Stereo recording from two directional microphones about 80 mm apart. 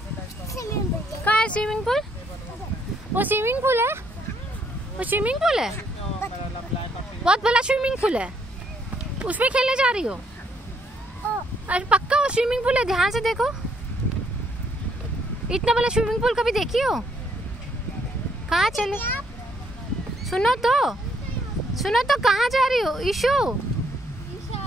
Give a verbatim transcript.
कहाँ है swimming pool? वो स्विमिंग पूल है, वो स्विमिंग पूल है, बहुत बड़ा स्विमिंग पूल है, उसमें खेलने जा रही हो? अरे पक्का वो स्विमिंग पूल है, ध्यान से देखो। इतना बड़ा स्विमिंग पूल कभी देखी हो? कहाँ चले? सुनो तो, सुनो तो, कहाँ जा रही हो ईशु?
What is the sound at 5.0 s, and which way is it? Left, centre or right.
Speech, centre.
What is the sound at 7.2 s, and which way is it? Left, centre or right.
A woman's voice, centre.